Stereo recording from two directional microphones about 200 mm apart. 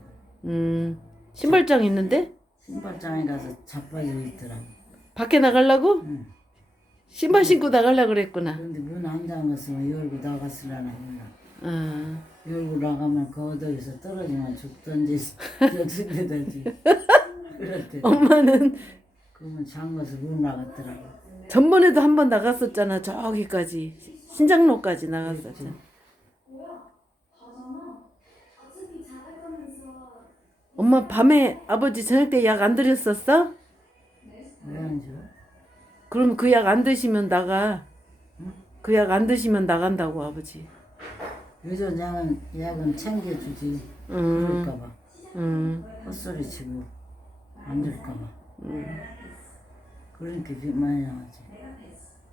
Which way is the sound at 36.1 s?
10° right (ahead or behind).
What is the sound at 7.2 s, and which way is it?
A woman's voice, centre (ahead or behind).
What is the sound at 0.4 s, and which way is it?
A woman's voice, centre (ahead or behind).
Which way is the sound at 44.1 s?
10° right (ahead or behind).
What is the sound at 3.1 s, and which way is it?
Speech, 15° left (ahead or behind).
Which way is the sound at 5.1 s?
5° right (ahead or behind).